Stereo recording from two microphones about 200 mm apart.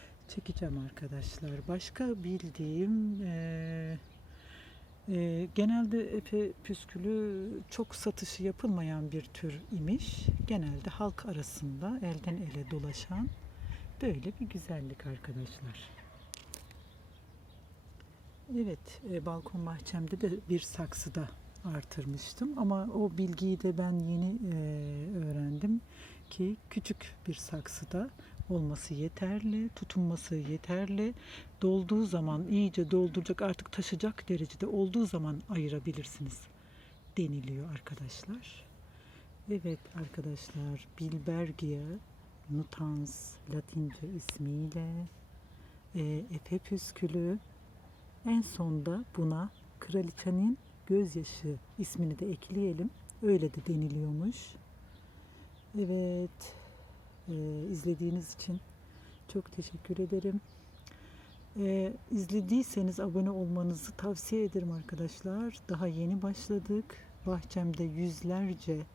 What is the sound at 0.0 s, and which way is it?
Speech, 10° left (ahead or behind).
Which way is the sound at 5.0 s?
Centre (ahead or behind).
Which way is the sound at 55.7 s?
15° left (ahead or behind).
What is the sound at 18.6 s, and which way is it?
Speech, centre (ahead or behind).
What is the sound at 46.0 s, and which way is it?
Speech, centre (ahead or behind).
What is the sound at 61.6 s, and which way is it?
Speech, centre (ahead or behind).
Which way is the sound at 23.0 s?
20° right (ahead or behind).